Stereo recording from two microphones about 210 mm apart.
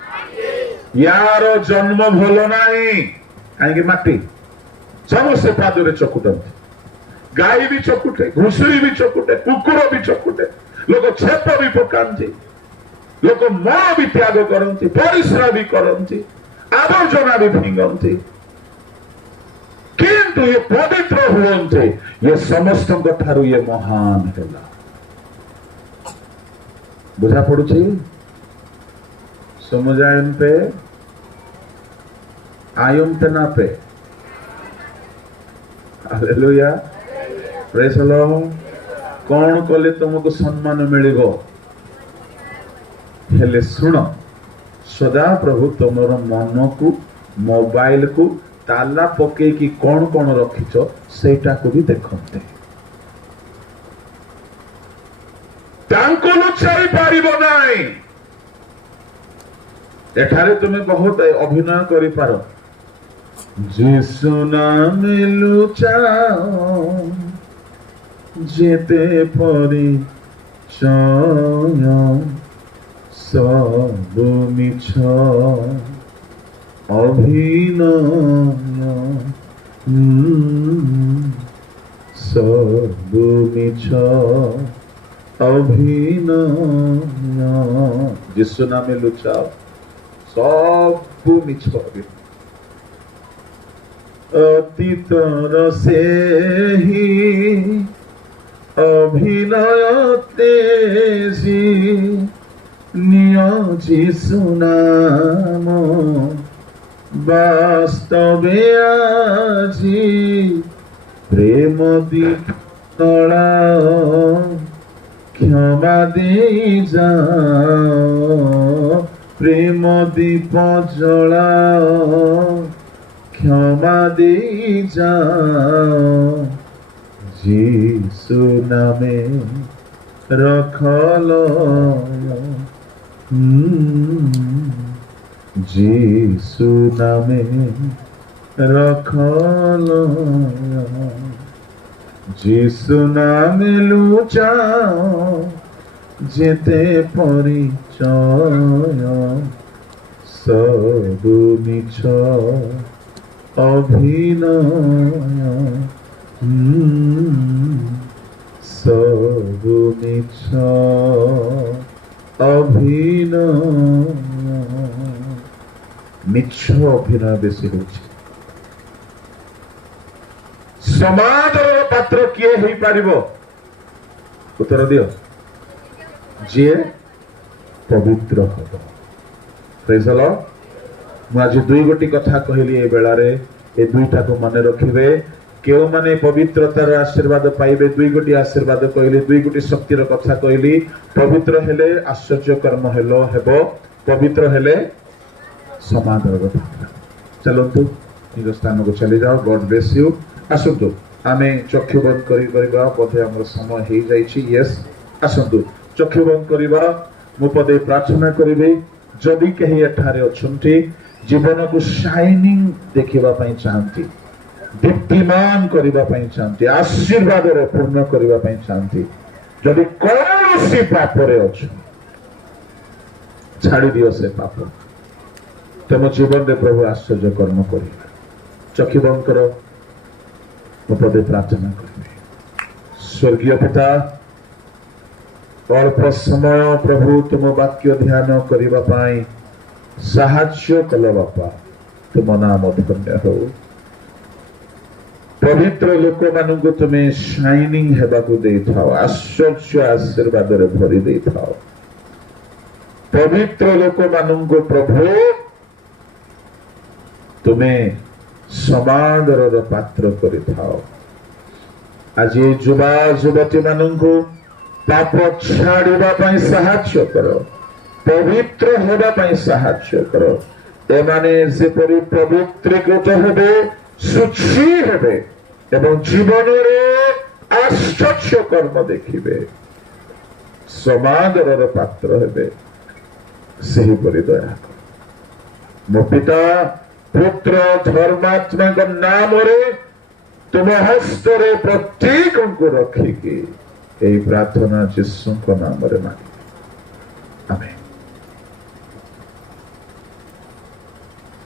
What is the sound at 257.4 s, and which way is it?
A man's voice, 60° right (ahead or behind).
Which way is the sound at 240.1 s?
55° right (ahead or behind).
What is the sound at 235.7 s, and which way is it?
A man's voice, 55° right (ahead or behind).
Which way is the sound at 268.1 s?
55° right (ahead or behind).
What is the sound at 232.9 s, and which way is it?
A man's voice, 55° right (ahead or behind).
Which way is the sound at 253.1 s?
55° right (ahead or behind).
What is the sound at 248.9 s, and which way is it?
A man's voice, 55° right (ahead or behind).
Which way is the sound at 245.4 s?
55° right (ahead or behind).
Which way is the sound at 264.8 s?
55° right (ahead or behind).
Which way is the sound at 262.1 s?
55° right (ahead or behind).